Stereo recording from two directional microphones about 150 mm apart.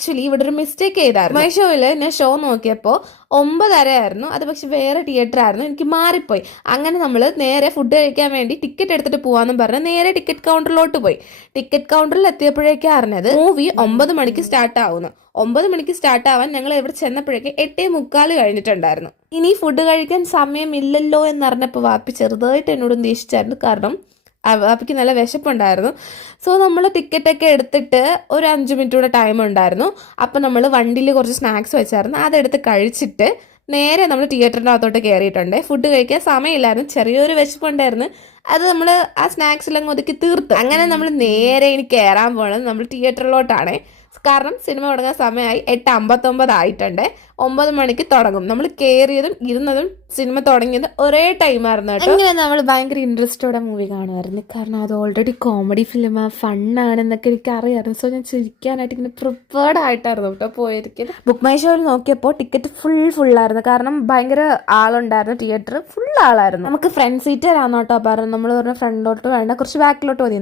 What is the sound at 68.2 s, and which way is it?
A woman's voice, 25° left (ahead or behind).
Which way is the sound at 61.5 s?
45° left (ahead or behind).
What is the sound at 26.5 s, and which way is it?
A woman's voice, 45° left (ahead or behind).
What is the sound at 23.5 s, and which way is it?
A woman's voice, 45° left (ahead or behind).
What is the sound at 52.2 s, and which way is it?
A woman's voice, 30° left (ahead or behind).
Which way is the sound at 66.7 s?
45° left (ahead or behind).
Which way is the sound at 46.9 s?
55° left (ahead or behind).